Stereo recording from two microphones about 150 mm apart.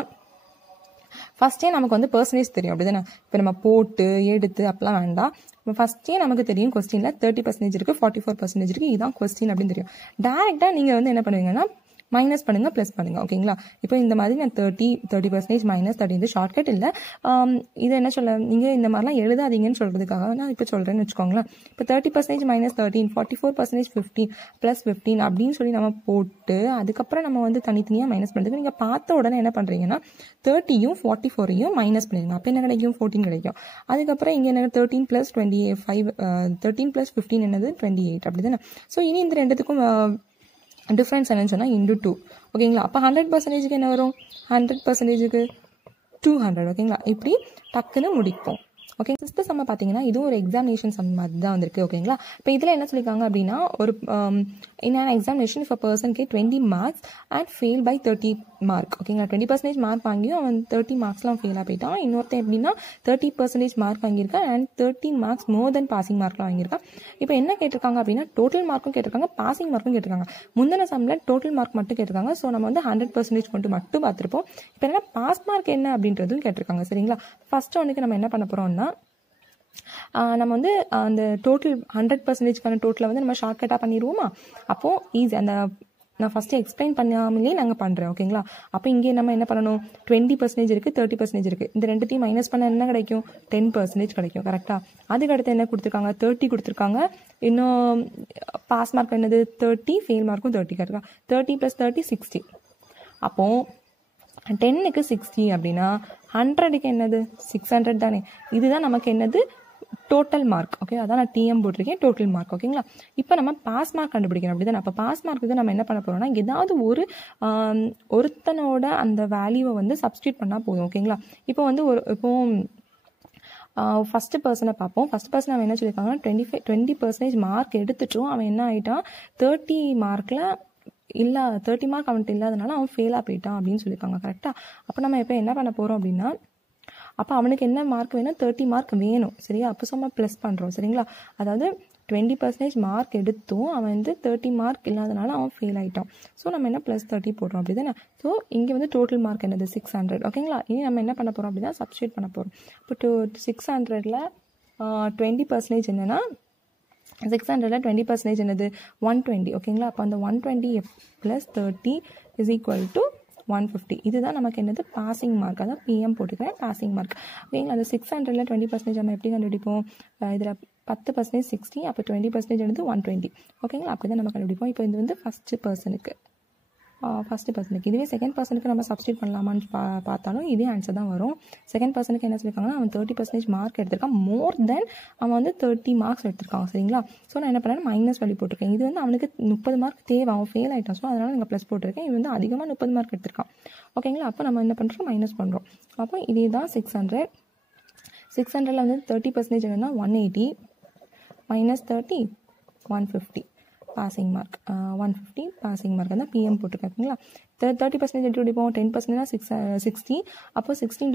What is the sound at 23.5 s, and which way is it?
A woman's voice, 20° right (ahead or behind).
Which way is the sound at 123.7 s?
10° right (ahead or behind).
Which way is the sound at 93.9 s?
10° right (ahead or behind).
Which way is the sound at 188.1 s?
15° right (ahead or behind).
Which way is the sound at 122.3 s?
5° left (ahead or behind).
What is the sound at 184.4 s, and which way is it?
A woman's voice, 15° right (ahead or behind).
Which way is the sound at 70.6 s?
20° right (ahead or behind).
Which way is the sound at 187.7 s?
15° right (ahead or behind).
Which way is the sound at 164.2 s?
15° right (ahead or behind).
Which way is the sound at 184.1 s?
5° left (ahead or behind).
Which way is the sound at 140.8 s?
15° right (ahead or behind).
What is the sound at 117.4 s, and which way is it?
A woman's voice, 10° right (ahead or behind).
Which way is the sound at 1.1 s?
20° right (ahead or behind).